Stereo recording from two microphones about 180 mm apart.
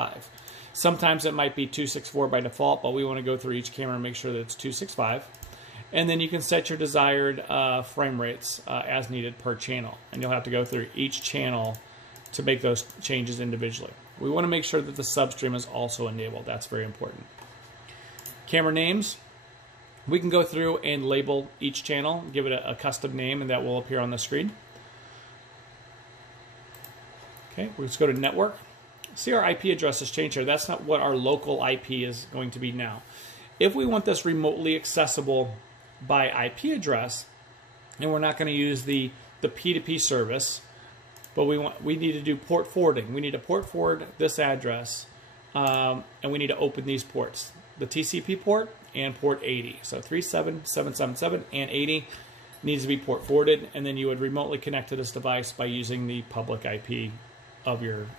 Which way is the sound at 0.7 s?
35° right (ahead or behind).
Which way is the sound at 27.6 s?
45° right (ahead or behind).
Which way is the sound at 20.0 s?
40° right (ahead or behind).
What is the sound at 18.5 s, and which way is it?
Speech, 40° right (ahead or behind).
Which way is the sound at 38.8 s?
45° right (ahead or behind).